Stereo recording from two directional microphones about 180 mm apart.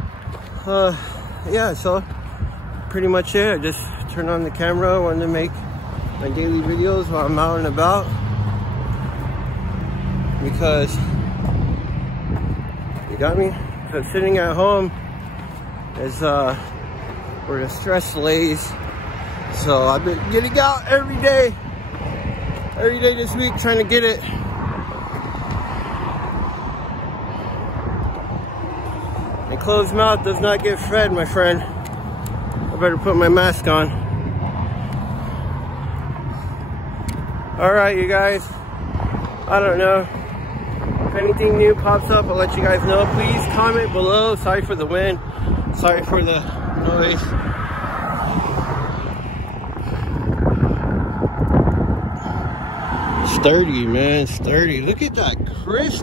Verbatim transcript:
Uh, yeah, so pretty much it. I just turned on the camera. I wanted to make my daily videos while I'm out and about, because you got me. Because sitting at home is uh, where the stress lays. So I've been getting out every day, every day this week, trying to get it. A closed mouth does not get fed, my friend. I better put my mask on. All right, you guys. I don't know. If anything new pops up, I'll let you guys know. Please comment below. Sorry for the wind. Sorry for the noise. Sturdy, man. Sturdy. Look at that crisp.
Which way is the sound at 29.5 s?
15° left (ahead or behind).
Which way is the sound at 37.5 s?
5° left (ahead or behind).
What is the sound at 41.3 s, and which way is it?
Speech, 10° left (ahead or behind).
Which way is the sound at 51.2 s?
Centre (ahead or behind).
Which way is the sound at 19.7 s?
20° left (ahead or behind).